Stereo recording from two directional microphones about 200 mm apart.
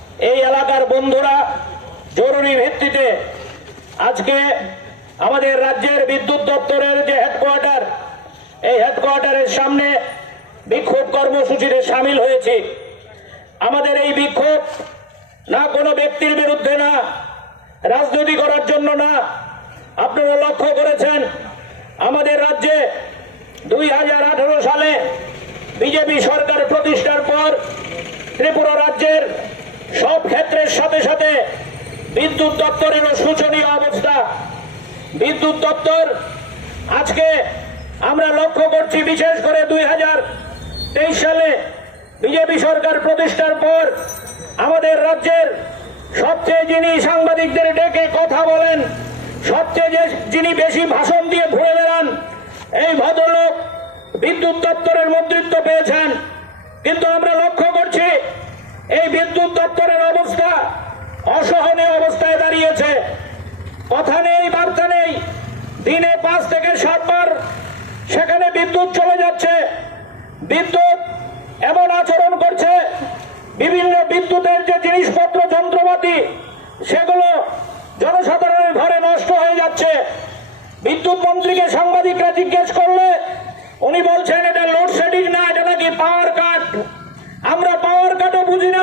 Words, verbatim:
এই এলাকার বন্ধুরা জরুরি ভিত্তিতে আজকে আমাদের রাজ্যের বিদ্যুৎ দপ্তরের যে হেডকোয়ার্টার, এই হেডকোয়ার্টারের সামনে বিক্ষোভ কর্মসূচিতে সামিল হয়েছি। আমাদের এই বিক্ষোভ না কোনো ব্যক্তির বিরুদ্ধে না, রাজনীতি করার জন্য না। আপনারা লক্ষ্য করেছেন আমাদের রাজ্যে দুই হাজার আঠারো সালে বিজেপি সরকার প্রতিষ্ঠার পর ত্রিপুরা রাজ্যের সব ক্ষেত্রের সাথে সাথে বিদ্যুৎ দপ্তরেরও শোচনীয় অবস্থা। বিদ্যুৎ দপ্তর আজকে আমরা লক্ষ্য করছি, বিশেষ করে দুই হাজার তেইশ সালে বিজেপি সরকার প্রতিষ্ঠার পর আমাদের রাজ্যের সবচেয়ে যিনি সাংবাদিকদের ডেকে কথা বলেন, সবচেয়ে যিনি বেশি ভাষণ দিয়ে ঘুরে বেড়ান, এই ভদ্রলোক বিদ্যুৎ দপ্তরের মন্ত্রিত্ব পেয়েছেন। কিন্তু আমরা লক্ষ্য করছি এই বিদ্যুৎ দপ্তরের অবস্থা অসহনীয় অবস্থায় দাঁড়িয়েছে। কথা নেই, বার্তা নেই, দিনে পাঁচ থেকে সাতবার সেখানে বিদ্যুৎ চলে যাচ্ছে। বিদ্যুৎ এমন আচরণ করছে, বিভিন্ন বিদ্যুতের যে জিনিসপত্র যন্ত্রপাতি সেগুলো জনসাধারণের ঘরে নষ্ট হয়ে যাচ্ছে। বিদ্যুৎ মন্ত্রীকে সাংবাদিকরা জিজ্ঞেস করলে উনি বলছেন এটা লোডশেডিং না, এটা নাকি পাওয়ার কাট। আমরা পাওয়ার কাটও বুঝি না।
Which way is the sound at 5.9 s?
30° right (ahead or behind).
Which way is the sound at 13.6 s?
40° right (ahead or behind).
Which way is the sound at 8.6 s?
35° right (ahead or behind).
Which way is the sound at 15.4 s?
35° right (ahead or behind).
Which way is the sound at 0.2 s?
35° right (ahead or behind).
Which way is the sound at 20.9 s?
35° right (ahead or behind).